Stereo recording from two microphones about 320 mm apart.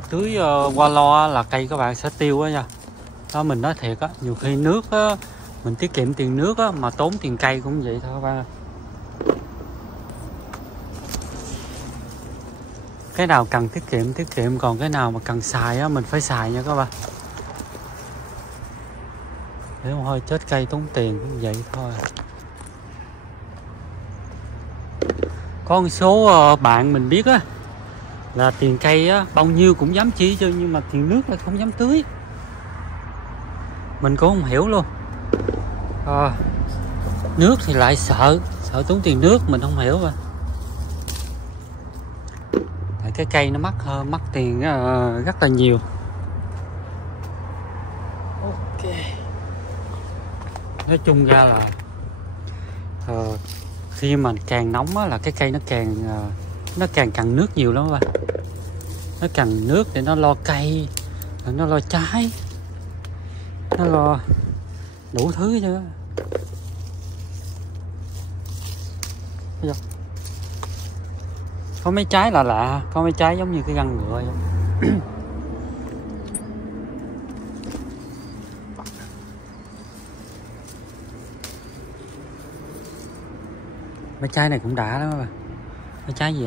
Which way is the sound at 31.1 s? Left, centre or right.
Right.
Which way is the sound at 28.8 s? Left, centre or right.
Right.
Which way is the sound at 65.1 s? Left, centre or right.
Centre.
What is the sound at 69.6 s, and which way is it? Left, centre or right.
Speech, centre.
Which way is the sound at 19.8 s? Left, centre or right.
Centre.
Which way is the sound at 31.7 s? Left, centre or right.
Right.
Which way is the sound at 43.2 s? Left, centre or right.
Centre.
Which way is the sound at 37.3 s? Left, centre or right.
Centre.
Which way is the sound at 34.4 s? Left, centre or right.
Centre.